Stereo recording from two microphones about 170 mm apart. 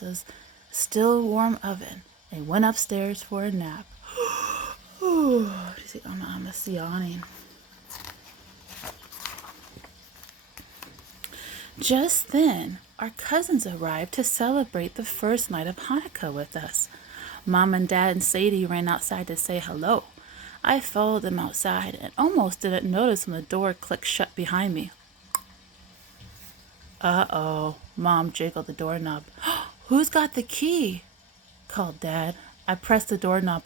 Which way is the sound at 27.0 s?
45° right (ahead or behind).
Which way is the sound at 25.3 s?
50° right (ahead or behind).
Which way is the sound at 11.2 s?
45° right (ahead or behind).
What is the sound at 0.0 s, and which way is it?
Speech, 45° right (ahead or behind).